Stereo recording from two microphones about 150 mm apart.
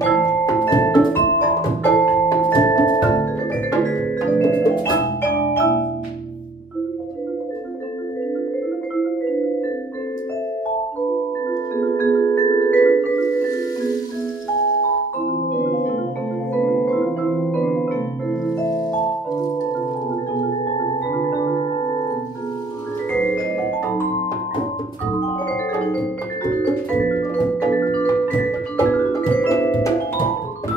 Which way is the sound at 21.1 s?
20° left (ahead or behind).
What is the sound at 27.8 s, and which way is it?
Music, 20° left (ahead or behind).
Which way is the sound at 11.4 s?
20° left (ahead or behind).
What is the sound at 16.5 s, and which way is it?
Music, 10° left (ahead or behind).